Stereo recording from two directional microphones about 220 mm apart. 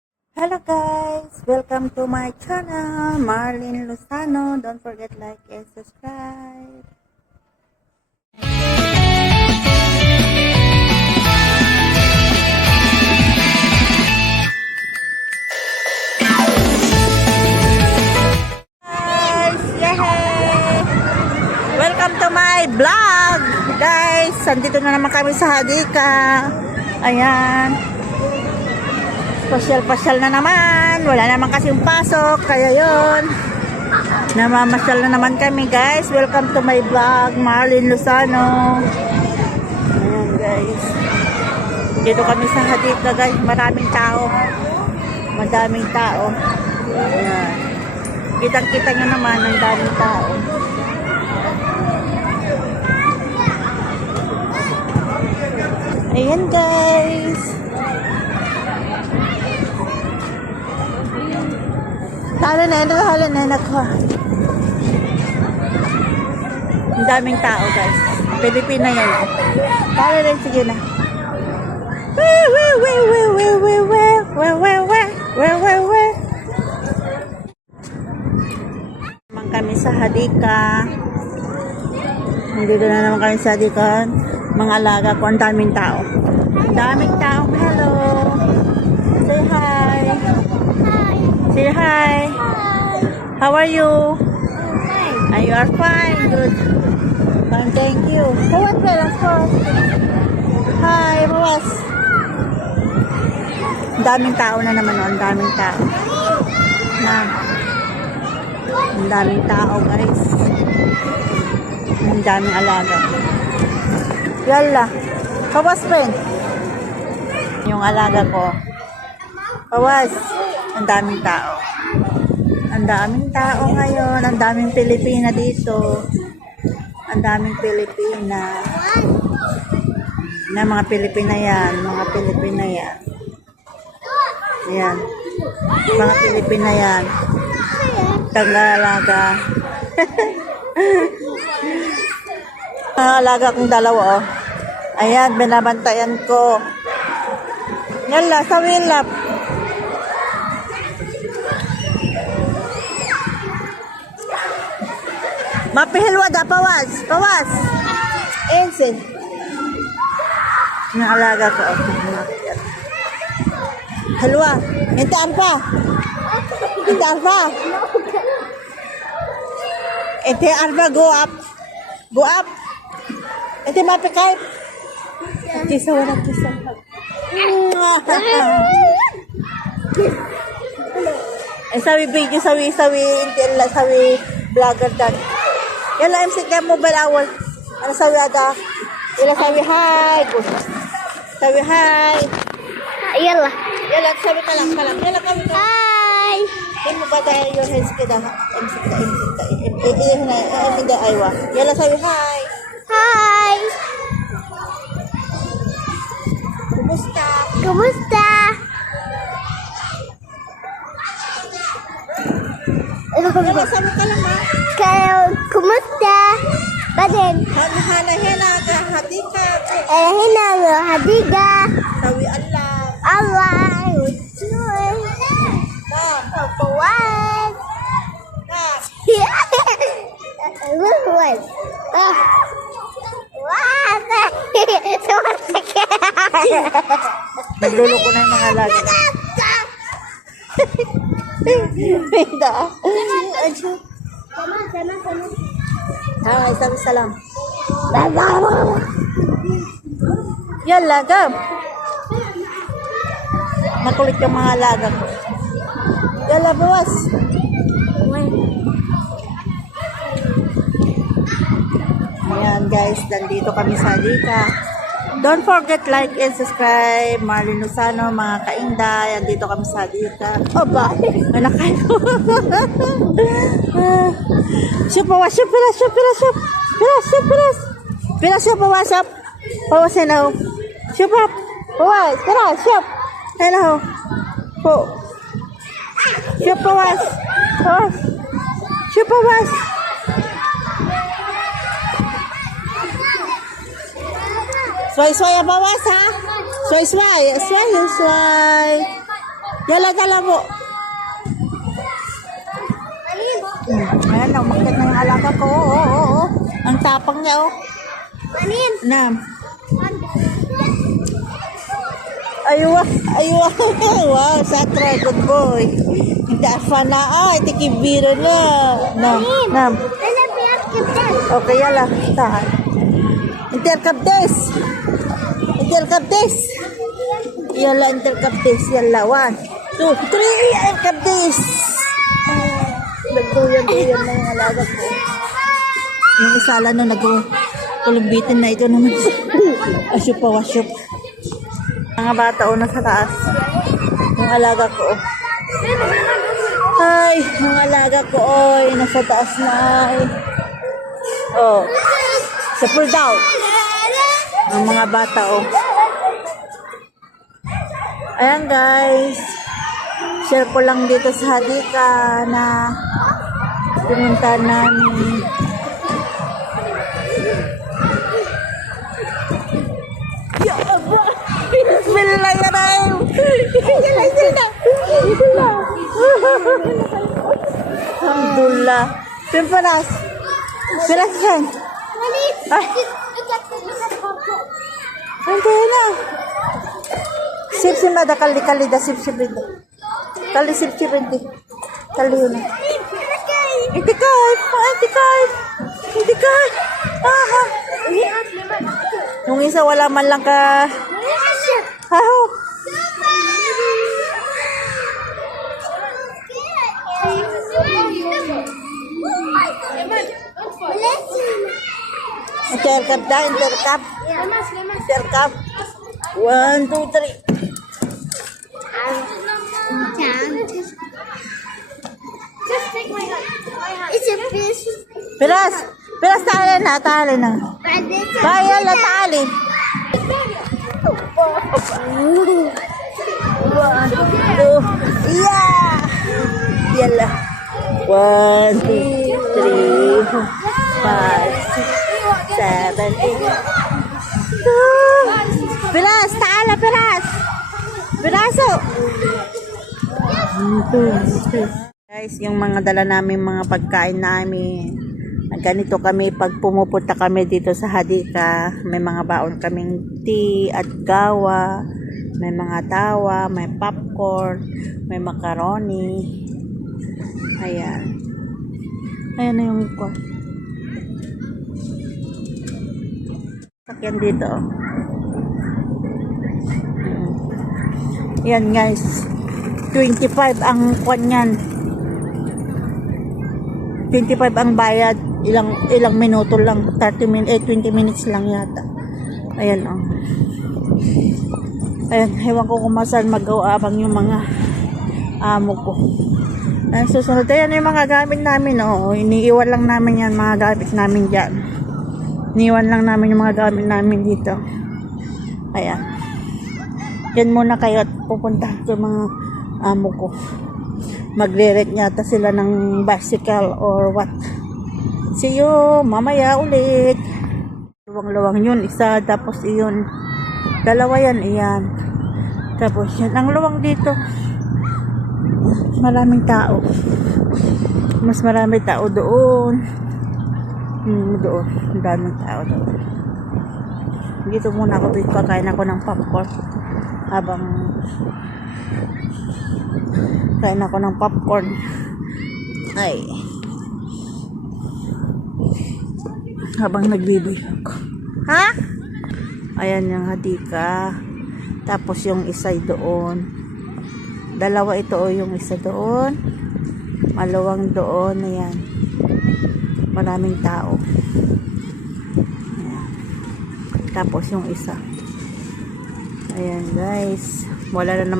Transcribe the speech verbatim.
Hello guys! Welcome to my channel, Marlene Lozano. Don't forget like and subscribe. Guys! Yay! Welcome to my vlog! Guys, nandito na naman kami sa Hadika. Ayan. Pasyal-pasyal na naman. Wala naman kasing pasok. Kaya yun. Namamasyal na naman kami guys. Welcome to my vlog, Marlene Lozano. Ayan guys. Dito kami sa Hadika guys. Maraming tao. Madaming tao. Ayan. Kitang-kita nyo naman ang daming tao. Ayan guys. Talo na, talo na, nako. Ang daming tao, guys. Pilipina yan. Talo na, sige na. Wee, wee, wee, wee, wee, wee, wee, wee, wee, wee, wee, wee. Naman kami sa Hadika. Nandito na naman kami sa Hadika. Mga alaga ko, ang daming tao. Ang daming tao. Hello. Say hi. Say hi. How are you? Fine. Ah, you are fine. Good. Fine, thank you. What let's go. Hi, Ross. Daming tao na naman, oh. Ang daming tao. Na. Ang daming tao, guys. Ang daming alaga. Yalla. Kawas, friend. Yung alaga ko. Kawas. Ang daming tao. Ang daming tao ngayon. Ang daming Pilipina dito. Ang daming Pilipina. Na mga Pilipina yan. Mga Pilipina yan. Ayan. Mga Pilipina yan. Tagalaga. Ang alaga kong dalawa, oh. Ayan, binabantayan ko. Yala, sa wilap. Mapihilwada, pawas, pawas. Ensin. Ang alaga ko. Halwa. Intaan pa. Intaan pa. Ite arba, go up. Go up. Ite mapikay. Kisa, wala kisa. Eh, sabi video, sabi, sabi, sabi, vlogger dan. Yala, M C K mobile awal. Ano sabi ada? Yala, sabi hi. Sabi hi. Yala. Yala, sabi ka lang, ka lang. Yala, kami ka. Hi. Hindi mo ba tayo yung hands kita? M C K, M C K. Hindi, aywa. Yala, sabi hi. Hi. Kumusta? Kumusta? Yala, sabi ka lang ha. Kaya, kumusta? Badin. Hana, hina, Hadika. Eh, hina, Hadika. Sabi Allah. Allah. Ujoy. Na, papawas. Na. Papawas. Ah. Wah. Nagluloko na yung mga alaga. Hindi. Sama, sama, sama. Hai, sabi salam. Yalla, gam. Makulit yung mga alaga ko. Yalla, bawas. Ayan guys, nandito kami sa Hadika. Don't forget like and subscribe. Marlene Lozano, mga kainday. Nandito kami sa Hadika. Oba, may nakayo. Siya pawas, siya pilas, siya pilas, siya pilas, siya pilas. Pilas siya pawasap. Pawasin na ho. Siya pa, pawas, pilas, siya. Hello. Po. Siapa was? Oh. Siapa was? Soy-soy apa was ha? Soy-soy, soy-soy. Gala-gala po. Ayan, umakit na yung alaga ko. Oo, oo, oo. Ang tapang niya, oh. Anin? Nam. Aywa, aywa. Wow, Satra, good boy. Hindi afa na, oh. Iti kibiro na. Nam, nam. Okay, yala. Tahan. Intercaptes. Intercaptes. Yala, intercaptes. Yala, one, two, three, intercaptes. Nagtuyan-tuyan na yung alaga ko. Yung isala na nag-kulumbitin na ito naman. Asyup pa, wasyup. Mga bata o nasa taas. Yung alaga ko. Ay, yung alaga ko. Oy, nasa taas na. Ay. Oh. Sa pull down. Ang mga bata o. Ayan guys. Share ko lang dito sa Hadika na pumunta namin. Ya Allah. Bismillahirrahmanirrahim. Alhamdulillah. Pimparas. Silakan. Ay. Nanti na. Sip-sip ada kali-kali dah sip-sip itu. Kali sip-sip itu. Kali ini. Hindi kahit, hindi kahit, hindi kahit. Aha. Yung isa wala man lang ka. Aho. Intercap dah, intercap. Intercap. One, two, three. Just take my hand. It's a fish. Piras, piras tali na, tali na. Kaya la tali. One, two, yeah. Yalla. One, two, three, five, six, seven, eight. Piras, tala, piras. Piraso. Guys, yung mga dala namin mga pagkain namin. Ganito kami pag pumupunta kami dito sa Hadika. May mga baon kaming tea at gawa. May mga tawa, may popcorn, may macaroni. Ayan. Ayan na yung ko. Sakyan dito. Yan guys. twenty-five ang kwan yan. twenty-five ang bayad. Ilang ilang minuto lang. thirty minutes, eh, twenty minutes lang yata. Ayan oh. Ayan, hewan ko kung masan mag-awabang yung mga amo ko. Ayan, susunod. Ayan yung mga gamit namin oh. Iniiwan lang namin yan, mga gamit namin dyan. Iniiwan lang namin yung mga gamit namin dito. Ayan. Yan muna kayo at pupunta sa mga amo ko. Magre-rent yata sila ng bicycle or what. See you mamaya ulit. Luwang-luwang yun. Isa tapos iyon. Dalawa yan. Iyan. Tapos yan. Ang luwang dito. Maraming tao. Mas maraming tao doon. Hmm, doon. Daming tao doon. Dito muna ako. Dito kakain ako ng popcorn. Habang kain ako ng popcorn. Ay. Habang nagbiboy ako. Ha? Ayan yung Hadika. Tapos yung isa doon. Dalawa ito o yung isa doon. Maluwang doon. Ayan. Maraming tao. Ayan. Tapos yung isa. Ayan guys. Wala na naman.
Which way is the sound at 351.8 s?
55° left (ahead or behind).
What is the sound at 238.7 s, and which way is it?
Children playing, 40° right (ahead or behind).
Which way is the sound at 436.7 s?
Centre (ahead or behind).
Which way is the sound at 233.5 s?
Centre (ahead or behind).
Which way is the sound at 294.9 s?
25° left (ahead or behind).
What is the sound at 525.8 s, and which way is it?
Speech, 20° left (ahead or behind).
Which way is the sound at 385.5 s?
20° left (ahead or behind).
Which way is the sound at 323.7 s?
15° left (ahead or behind).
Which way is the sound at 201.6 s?
20° left (ahead or behind).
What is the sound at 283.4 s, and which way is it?
Speech, 15° left (ahead or behind).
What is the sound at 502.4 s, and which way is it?
Music, centre (ahead or behind).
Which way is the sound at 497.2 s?
5° left (ahead or behind).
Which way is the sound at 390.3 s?
10° left (ahead or behind).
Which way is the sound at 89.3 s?
20° left (ahead or behind).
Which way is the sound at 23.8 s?
10° left (ahead or behind).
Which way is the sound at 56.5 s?
20° left (ahead or behind).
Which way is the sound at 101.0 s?
25° left (ahead or behind).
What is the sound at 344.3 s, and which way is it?
Speech, 20° left (ahead or behind).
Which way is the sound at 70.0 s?
15° left (ahead or behind).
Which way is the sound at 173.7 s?
25° left (ahead or behind).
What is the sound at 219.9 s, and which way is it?
A child's voice, 15° right (ahead or behind).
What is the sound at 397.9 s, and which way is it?
Speech, 25° left (ahead or behind).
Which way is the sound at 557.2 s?
5° left (ahead or behind).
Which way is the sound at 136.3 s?
15° left (ahead or behind).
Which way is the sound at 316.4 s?
25° left (ahead or behind).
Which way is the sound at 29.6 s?
15° left (ahead or behind).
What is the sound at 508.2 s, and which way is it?
A man's voice, 15° left (ahead or behind).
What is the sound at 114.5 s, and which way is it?
Speech, 10° left (ahead or behind).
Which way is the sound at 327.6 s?
20° left (ahead or behind).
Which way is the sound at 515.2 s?
15° left (ahead or behind).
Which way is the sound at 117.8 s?
5° left (ahead or behind).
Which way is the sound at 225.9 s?
25° left (ahead or behind).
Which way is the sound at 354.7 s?
25° left (ahead or behind).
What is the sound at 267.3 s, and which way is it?
Speech, 15° left (ahead or behind).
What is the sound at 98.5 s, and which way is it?
Speech, 20° left (ahead or behind).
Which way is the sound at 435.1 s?
15° left (ahead or behind).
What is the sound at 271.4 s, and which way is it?
Speech, centre (ahead or behind).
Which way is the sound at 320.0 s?
35° right (ahead or behind).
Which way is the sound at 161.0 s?
10° left (ahead or behind).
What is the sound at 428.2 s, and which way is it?
Speech, centre (ahead or behind).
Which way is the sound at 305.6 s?
20° left (ahead or behind).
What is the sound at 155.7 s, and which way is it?
Speech, 5° left (ahead or behind).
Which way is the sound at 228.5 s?
25° left (ahead or behind).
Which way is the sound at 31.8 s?
15° left (ahead or behind).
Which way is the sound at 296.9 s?
25° left (ahead or behind).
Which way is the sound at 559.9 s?
10° left (ahead or behind).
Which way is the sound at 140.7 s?
Centre (ahead or behind).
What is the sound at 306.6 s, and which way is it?
Speech, 20° left (ahead or behind).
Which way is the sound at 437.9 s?
15° left (ahead or behind).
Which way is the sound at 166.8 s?
20° left (ahead or behind).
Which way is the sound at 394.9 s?
5° left (ahead or behind).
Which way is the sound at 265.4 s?
Centre (ahead or behind).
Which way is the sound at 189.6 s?
20° left (ahead or behind).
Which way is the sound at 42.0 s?
5° left (ahead or behind).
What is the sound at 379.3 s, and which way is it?
Speech, 10° left (ahead or behind).